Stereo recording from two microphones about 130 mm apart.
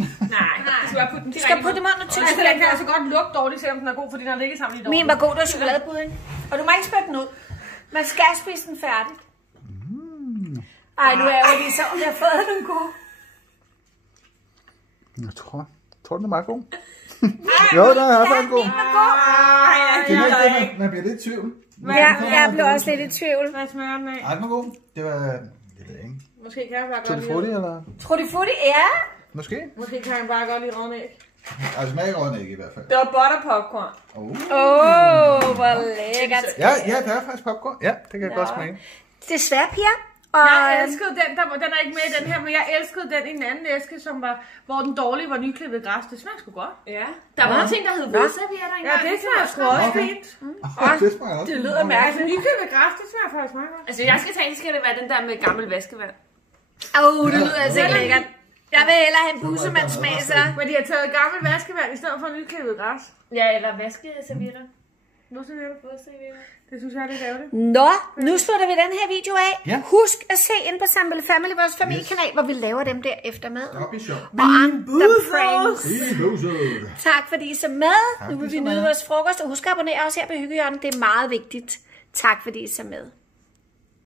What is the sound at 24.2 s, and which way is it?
Speech, 55° right (ahead or behind).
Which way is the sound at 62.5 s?
20° left (ahead or behind).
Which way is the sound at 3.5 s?
20° left (ahead or behind).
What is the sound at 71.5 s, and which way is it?
A woman's voice, 40° left (ahead or behind).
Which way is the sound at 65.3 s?
15° left (ahead or behind).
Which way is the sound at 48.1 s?
15° left (ahead or behind).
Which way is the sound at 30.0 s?
70° left (ahead or behind).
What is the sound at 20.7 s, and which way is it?
Speech, 90° right.